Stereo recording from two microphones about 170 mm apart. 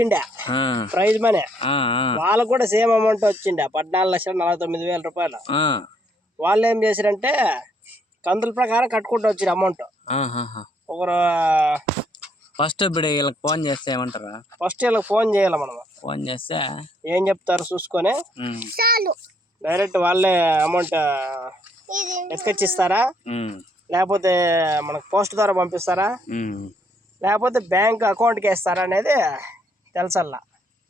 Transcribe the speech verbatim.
Prize money వాళ్ళకు కూడా same amount వచ్చిండే పద్నాలుగు లక్షల నలభై తొమ్మిది వేల రూపాయలు. వాళ్ళు ఏం చేశారంటే కంతుల ప్రకారం కట్టుకుంటూ వచ్చిన అమౌంట్. ఒకరు ఫస్ట్ ఇప్పుడు వీళ్ళకి ఫోన్ చేస్తే ఏమంటారా? ఫస్ట్ వీళ్ళకి ఫోన్ చేయాలి మనం. ఫోన్ చేస్తే ఏం చెప్తారు చూసుకొని డైరెక్ట్ వాళ్ళే అమౌంట్ ఎత్తుకొచ్చిస్తారా, లేకపోతే మనకు పోస్ట్ ద్వారా పంపిస్తారా, లేకపోతే బ్యాంక్ అకౌంట్కి వేస్తారా అనేది తెలుసల్లా.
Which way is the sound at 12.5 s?
30° left (ahead or behind).